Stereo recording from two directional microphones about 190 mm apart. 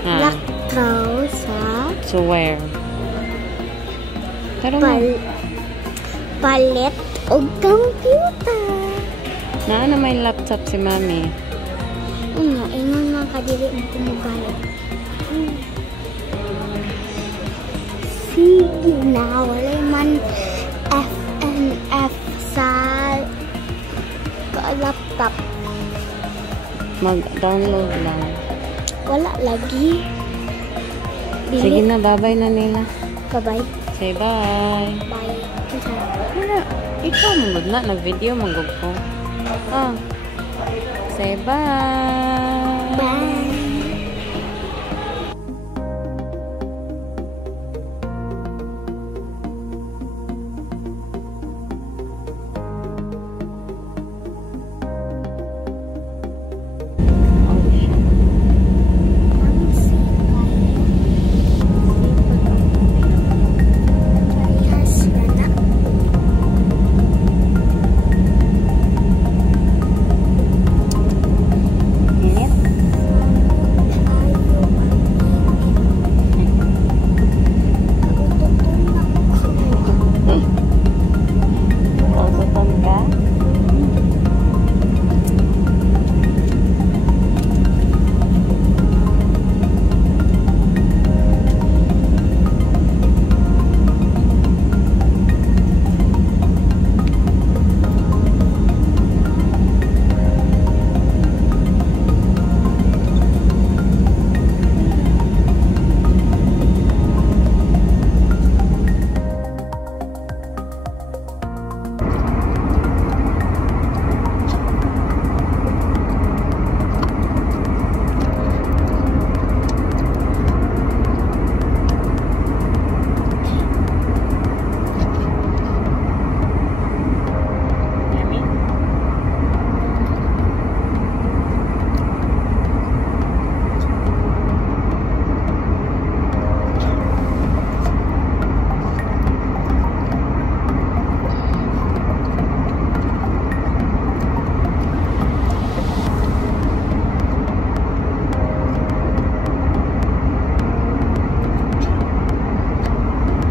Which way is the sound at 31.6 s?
50° right (ahead or behind).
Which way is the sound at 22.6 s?
20° right (ahead or behind).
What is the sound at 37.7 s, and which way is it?
Speech, 20° right (ahead or behind).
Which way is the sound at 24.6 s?
20° right (ahead or behind).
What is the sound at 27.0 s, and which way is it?
Music, 40° right (ahead or behind).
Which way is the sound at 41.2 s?
15° right (ahead or behind).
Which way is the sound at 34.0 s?
35° right (ahead or behind).